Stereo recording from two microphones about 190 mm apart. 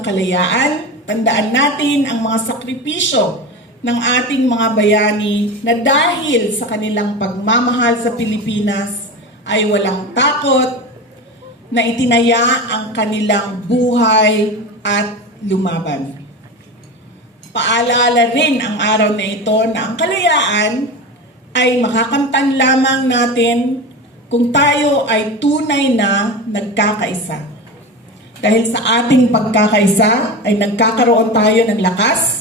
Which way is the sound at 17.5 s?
70° left (ahead or behind).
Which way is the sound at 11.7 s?
70° left (ahead or behind).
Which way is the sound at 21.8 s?
70° left (ahead or behind).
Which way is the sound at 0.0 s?
70° left (ahead or behind).